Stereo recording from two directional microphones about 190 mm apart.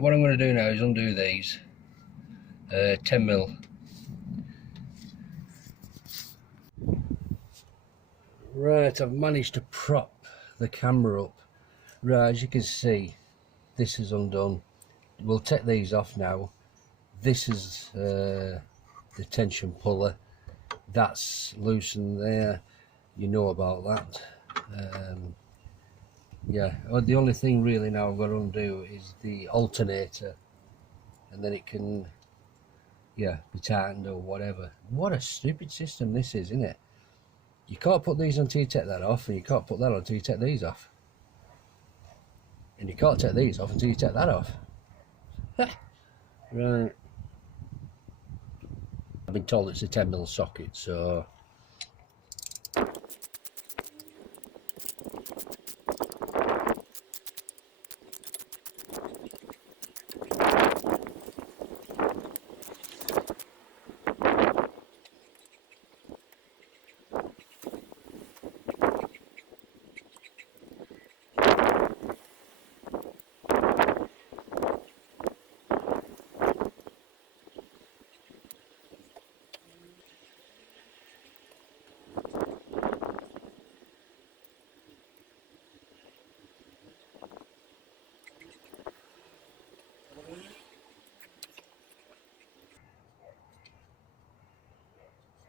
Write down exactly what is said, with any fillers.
What I'm going to do now is undo these uh, ten mil. Right, I've managed to prop the camera up. Right, as you can see, this is undone. We'll take these off now. This is uh, the tension puller. That's loosened there. You know about that. Um, yeah, the only thing really now I've got to undo is the alternator, and then it can, yeah, be tightened or whatever. What a stupid system this is, isn't it? You can't put these on till you take that off, and you can't put that on until you take these off, and you can't take these off until you take that off. Right, I've been told it's a ten mil socket, so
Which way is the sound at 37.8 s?
25° left (ahead or behind).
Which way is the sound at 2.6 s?
5° right (ahead or behind).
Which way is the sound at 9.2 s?
35° left (ahead or behind).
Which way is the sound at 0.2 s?
Centre (ahead or behind).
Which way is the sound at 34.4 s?
20° left (ahead or behind).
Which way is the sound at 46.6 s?
40° left (ahead or behind).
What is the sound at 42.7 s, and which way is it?
Speech, 30° left (ahead or behind).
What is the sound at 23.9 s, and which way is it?
Speech, 30° left (ahead or behind).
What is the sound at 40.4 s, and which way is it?
Speech, 25° left (ahead or behind).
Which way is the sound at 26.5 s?
30° left (ahead or behind).